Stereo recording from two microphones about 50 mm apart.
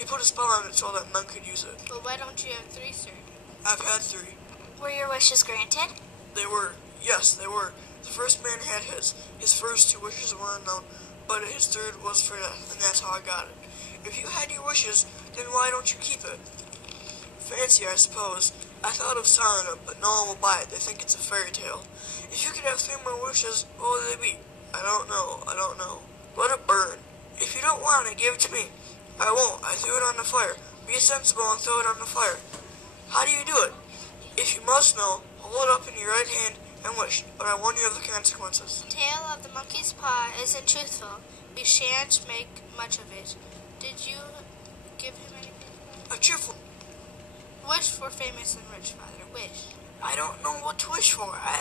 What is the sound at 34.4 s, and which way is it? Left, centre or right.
Speech, left.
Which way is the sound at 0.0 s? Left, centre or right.
Left.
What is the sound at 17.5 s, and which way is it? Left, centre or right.
A man's voice, left.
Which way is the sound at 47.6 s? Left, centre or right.
Left.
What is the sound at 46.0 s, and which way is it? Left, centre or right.
A woman's voice, left.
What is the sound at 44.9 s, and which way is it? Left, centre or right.
Vehicle, left.